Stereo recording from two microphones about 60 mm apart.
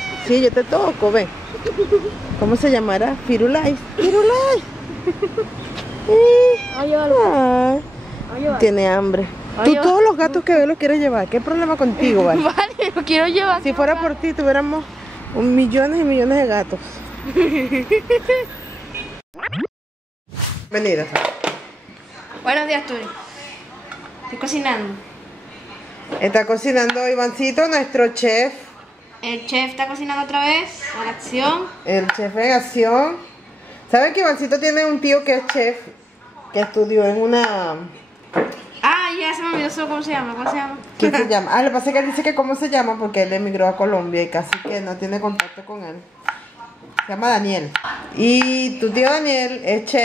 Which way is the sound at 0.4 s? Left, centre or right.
Centre.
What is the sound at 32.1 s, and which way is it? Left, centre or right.
Speech, left.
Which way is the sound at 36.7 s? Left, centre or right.
Left.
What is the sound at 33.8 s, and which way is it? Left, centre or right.
Speech, left.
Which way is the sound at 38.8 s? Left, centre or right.
Centre.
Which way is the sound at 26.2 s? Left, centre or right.
Centre.